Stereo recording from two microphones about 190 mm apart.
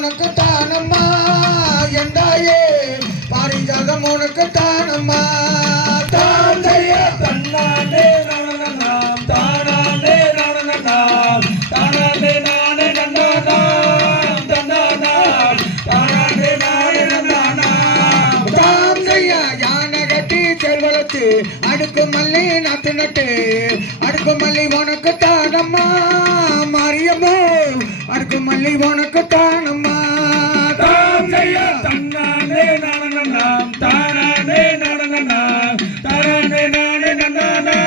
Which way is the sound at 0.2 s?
45° left (ahead or behind).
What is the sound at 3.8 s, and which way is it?
Music, 55° left (ahead or behind).